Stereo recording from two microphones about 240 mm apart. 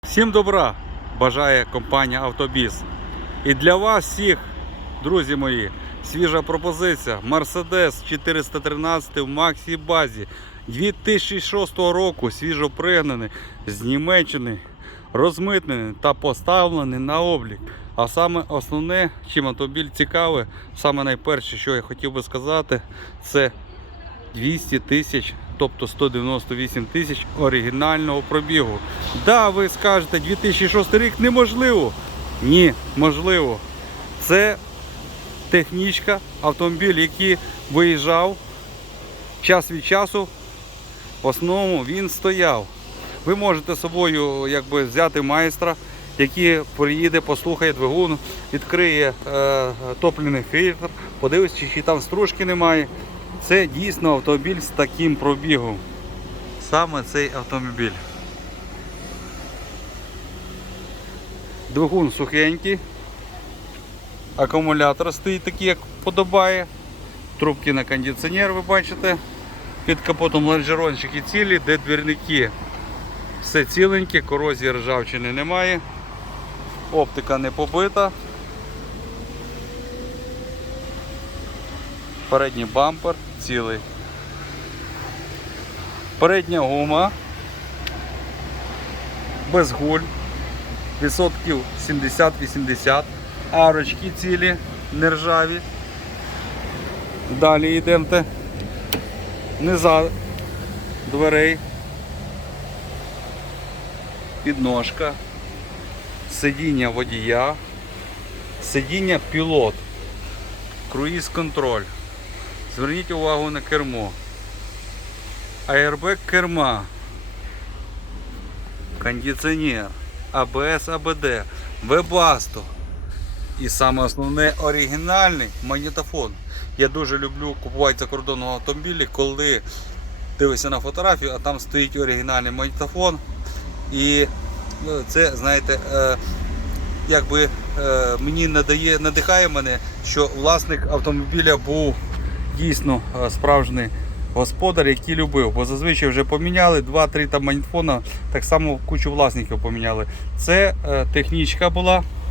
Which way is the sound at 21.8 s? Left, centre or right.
Right.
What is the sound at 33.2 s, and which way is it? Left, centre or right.
Speech, centre.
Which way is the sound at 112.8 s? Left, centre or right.
Centre.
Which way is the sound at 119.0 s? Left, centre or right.
Centre.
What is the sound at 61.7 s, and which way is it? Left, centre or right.
Speech, centre.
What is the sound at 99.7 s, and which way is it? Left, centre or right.
Speech, centre.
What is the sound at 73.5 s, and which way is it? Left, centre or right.
Speech, centre.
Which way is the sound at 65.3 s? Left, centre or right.
Centre.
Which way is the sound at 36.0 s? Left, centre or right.
Centre.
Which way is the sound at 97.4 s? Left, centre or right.
Centre.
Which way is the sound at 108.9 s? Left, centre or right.
Centre.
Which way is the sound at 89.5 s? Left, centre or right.
Centre.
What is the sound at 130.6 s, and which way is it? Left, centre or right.
Speech, centre.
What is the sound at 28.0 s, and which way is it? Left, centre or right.
Speech, right.